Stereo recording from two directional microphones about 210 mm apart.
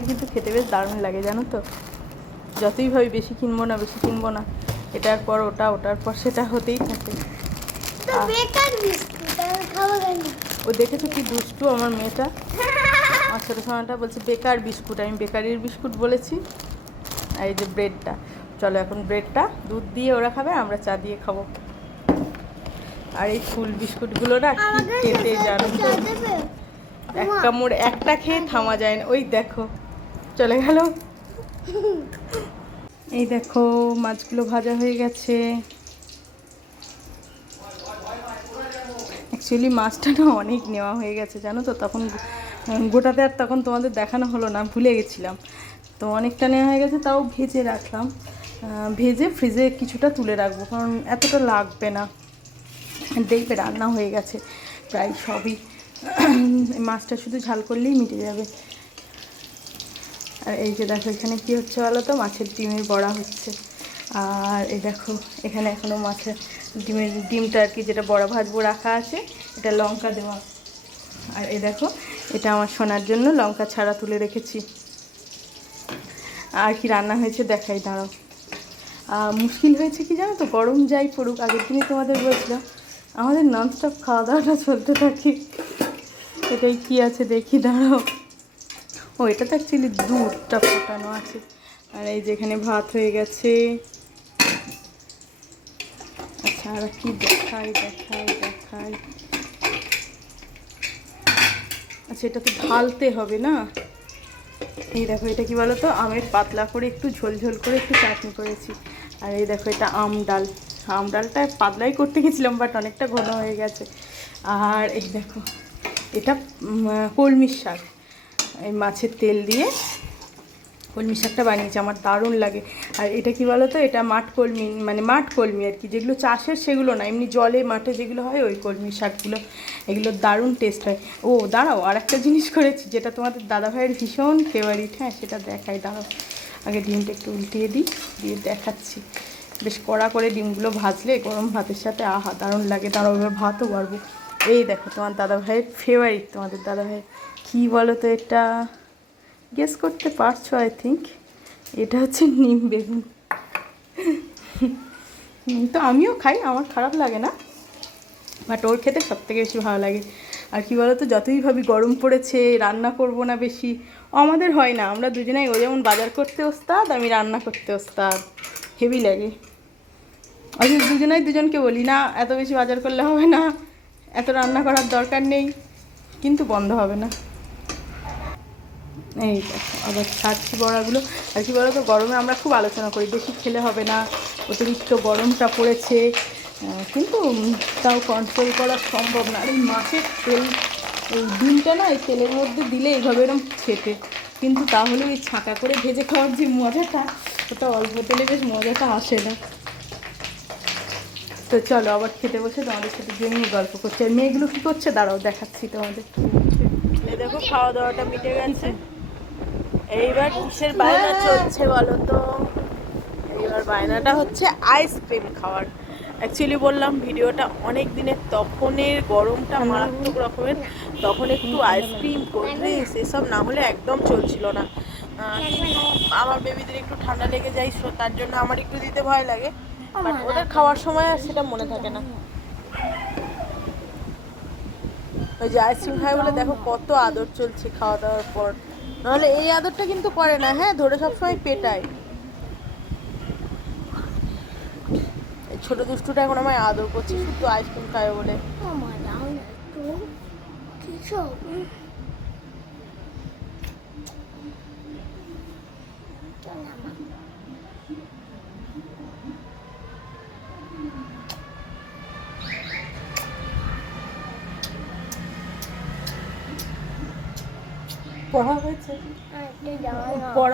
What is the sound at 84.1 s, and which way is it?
Speech, 15° left (ahead or behind).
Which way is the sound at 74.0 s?
10° right (ahead or behind).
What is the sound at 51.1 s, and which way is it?
Speech, 5° left (ahead or behind).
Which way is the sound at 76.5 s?
10° right (ahead or behind).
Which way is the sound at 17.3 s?
Centre (ahead or behind).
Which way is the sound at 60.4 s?
5° left (ahead or behind).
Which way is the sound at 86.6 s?
20° left (ahead or behind).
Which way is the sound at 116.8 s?
5° left (ahead or behind).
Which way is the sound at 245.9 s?
20° left (ahead or behind).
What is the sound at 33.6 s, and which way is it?
Speech, 10° left (ahead or behind).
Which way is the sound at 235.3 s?
15° left (ahead or behind).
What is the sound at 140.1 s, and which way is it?
Frying, 10° right (ahead or behind).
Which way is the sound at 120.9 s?
Centre (ahead or behind).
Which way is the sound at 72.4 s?
Centre (ahead or behind).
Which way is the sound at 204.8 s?
10° left (ahead or behind).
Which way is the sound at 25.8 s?
20° right (ahead or behind).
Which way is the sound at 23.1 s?
10° left (ahead or behind).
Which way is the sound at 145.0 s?
5° left (ahead or behind).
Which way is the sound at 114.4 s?
Centre (ahead or behind).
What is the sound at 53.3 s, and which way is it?
Speech, 5° right (ahead or behind).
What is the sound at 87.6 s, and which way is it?
Speech, 5° left (ahead or behind).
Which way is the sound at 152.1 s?
15° right (ahead or behind).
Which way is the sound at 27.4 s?
5° left (ahead or behind).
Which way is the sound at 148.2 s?
5° left (ahead or behind).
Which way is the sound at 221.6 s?
10° left (ahead or behind).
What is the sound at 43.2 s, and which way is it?
A woman's voice, 5° left (ahead or behind).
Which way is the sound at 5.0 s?
5° left (ahead or behind).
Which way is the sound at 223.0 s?
10° left (ahead or behind).